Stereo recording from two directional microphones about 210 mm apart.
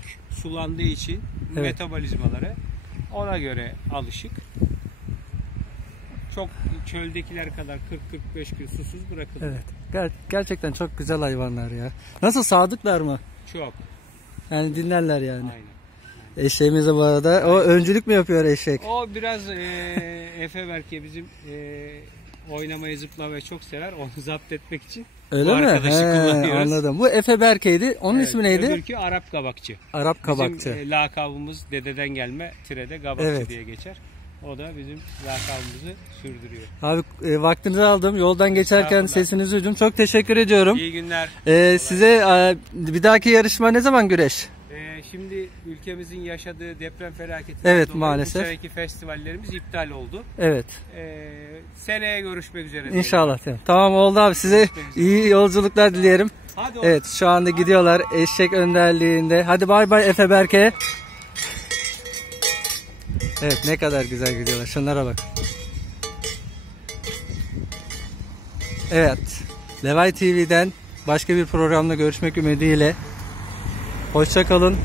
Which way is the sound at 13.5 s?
50° left (ahead or behind).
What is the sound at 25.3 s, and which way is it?
Speech, 30° left (ahead or behind).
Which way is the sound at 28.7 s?
45° left (ahead or behind).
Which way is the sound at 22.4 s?
45° left (ahead or behind).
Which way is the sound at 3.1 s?
20° left (ahead or behind).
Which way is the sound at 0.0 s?
35° left (ahead or behind).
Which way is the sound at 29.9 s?
10° left (ahead or behind).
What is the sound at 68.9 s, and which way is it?
Speech, centre (ahead or behind).